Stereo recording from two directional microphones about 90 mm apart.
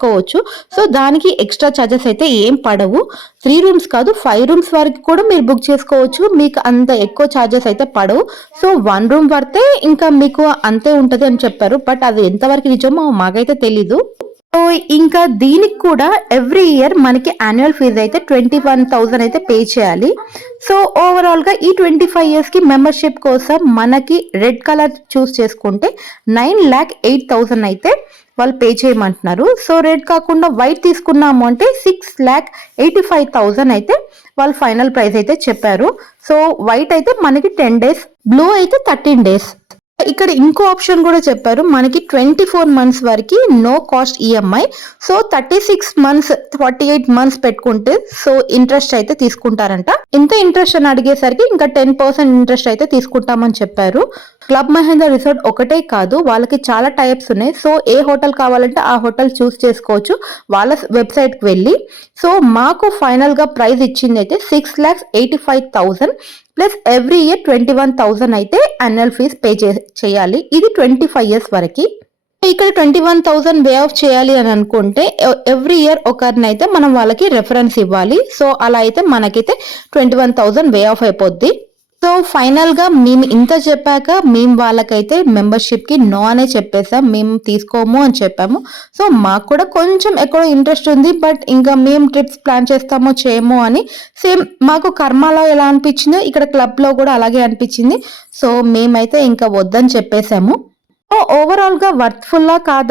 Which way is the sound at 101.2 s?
25° right (ahead or behind).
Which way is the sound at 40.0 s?
35° right (ahead or behind).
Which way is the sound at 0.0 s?
50° right (ahead or behind).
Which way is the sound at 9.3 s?
40° right (ahead or behind).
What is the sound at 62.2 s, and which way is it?
A woman's voice, 35° right (ahead or behind).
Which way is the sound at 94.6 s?
40° right (ahead or behind).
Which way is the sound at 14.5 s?
20° right (ahead or behind).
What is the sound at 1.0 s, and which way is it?
Speech, 55° right (ahead or behind).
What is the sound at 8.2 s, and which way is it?
A woman's voice, 30° right (ahead or behind).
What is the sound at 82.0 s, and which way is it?
Speech, 35° right (ahead or behind).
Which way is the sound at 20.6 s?
20° right (ahead or behind).